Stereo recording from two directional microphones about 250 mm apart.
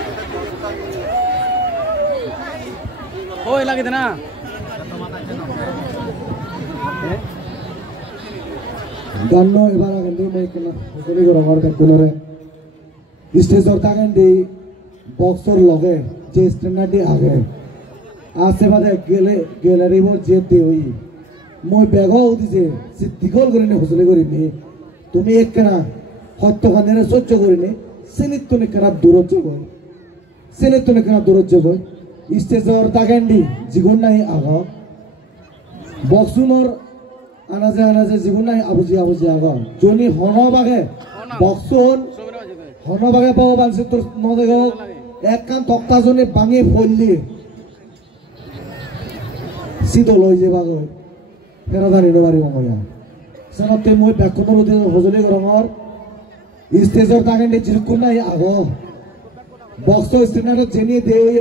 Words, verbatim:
Oh, lagi na. Ganno ibara ganno mai kana hosori go rogor bekunore stage or tagen di boxer loge je standard di age ase bade gele gallery bo je de hoi moi bego udise siddikol gorine hosori gorini tumi ekkana hotto ganere soccho gorini senitone karab durojjo goy senitone karab durojjo goy stage or tagen di jigon nai aga boxunor anaje anaje জীবন নাই আবুজি আবুজি আগা Johnny হনবাগে বক্সন হনবাগে পাও বানছে তোর নদেগ এক কান তক্তা Johnny ভাঙি ফললি সিদো লই যে bug ফেরাদানি নবারি ময়া সনতে মই ব্যাকমর উদে হজলি গরমর স্টেজর তাগেন্ডে জিরকুন নাই আগো বক্স স্টেনারে জেনি দে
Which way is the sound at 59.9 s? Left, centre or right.
Left.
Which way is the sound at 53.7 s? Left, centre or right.
Left.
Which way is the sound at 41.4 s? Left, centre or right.
Left.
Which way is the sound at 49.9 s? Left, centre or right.
Left.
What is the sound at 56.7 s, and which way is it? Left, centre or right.
A man's voice, left.